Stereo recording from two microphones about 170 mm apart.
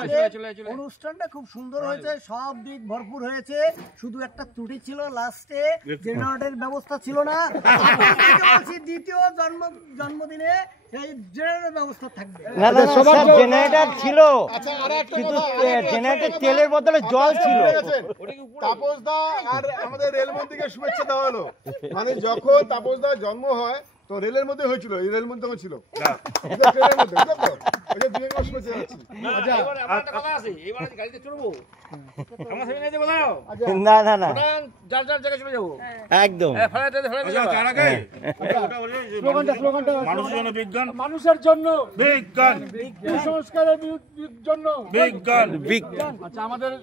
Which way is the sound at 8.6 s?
60° left (ahead or behind).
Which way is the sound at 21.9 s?
30° left (ahead or behind).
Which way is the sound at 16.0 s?
5° left (ahead or behind).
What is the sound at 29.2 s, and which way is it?
A man's voice, 40° left (ahead or behind).